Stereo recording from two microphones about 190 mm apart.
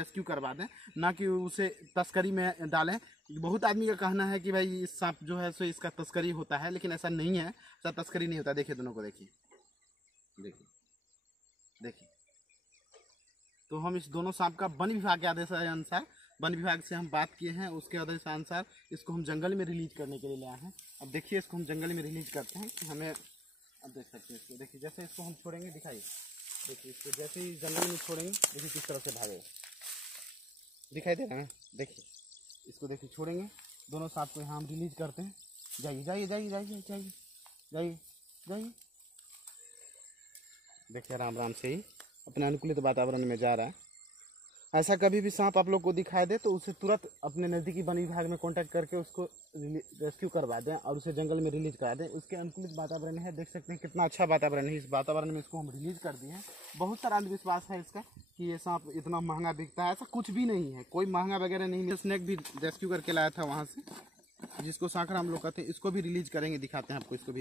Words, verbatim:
Rescue करवा दें, ना कि उसे तस्करी में डालें। बहुत आदमी का कहना है कि भाई इस सांप जो है सो इसका तस्करी होता है, लेकिन ऐसा नहीं है, ऐसा तस्करी नहीं होता। देखिए दोनों को, देखिए देखिए देखिए। तो हम इस दोनों सांप का वन विभाग के आदेश अनुसार, वन विभाग से हम बात किए हैं, उसके आदेश अनुसार इसको हम जंगल में रिलीज करने के लिए ले आए हैं। अब देखिए इसको हम जंगल में रिलीज करते हैं कि हमें, अब देख सकते हैं इसको, देखिए जैसे इसको हम छोड़ेंगे, दिखाइए, देखिए इसको जैसे ही जंगल में छोड़ेंगे, देखिए किस तरह से भागेगा, दिखाई दे रहा है। देखिए इसको, देखिए छोड़ेंगे, दोनों सांप को यहाँ हम रिलीज करते हैं। जाइए जाइए जाइए जाइए जाइए जाइए जाइए। देखिए आराम आराम से ही अपने अनुकूलित वातावरण में जा रहा है। ऐसा कभी भी सांप आप लोग को दिखाई दे तो उसे तुरंत अपने नज़दीकी वन विभाग में कांटेक्ट करके उसको रेस्क्यू करवा दें और उसे जंगल में रिलीज करा दें। उसके अनुकूलित वातावरण है, देख सकते हैं कितना अच्छा वातावरण है। इस वातावरण में इसको हम रिलीज कर दिए हैं। बहुत सारा अंधविश्वास है इसका कि ये सांप इतना महंगा बिकता है, ऐसा कुछ भी नहीं है, कोई महंगा वगैरह नहीं है। स्नेक भी रेस्क्यू करके लाया था वहाँ से, जिसको सांकरा हम लोग कहते हैं, इसको भी रिलीज करेंगे, दिखाते हैं आपको इसको भी।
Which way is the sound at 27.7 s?
10° right (ahead or behind).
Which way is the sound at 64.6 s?
35° right (ahead or behind).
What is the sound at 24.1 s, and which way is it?
Speech, 20° right (ahead or behind).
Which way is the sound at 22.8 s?
Centre (ahead or behind).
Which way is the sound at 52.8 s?
35° right (ahead or behind).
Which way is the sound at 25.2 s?
35° right (ahead or behind).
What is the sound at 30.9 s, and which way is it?
Speech, 50° right (ahead or behind).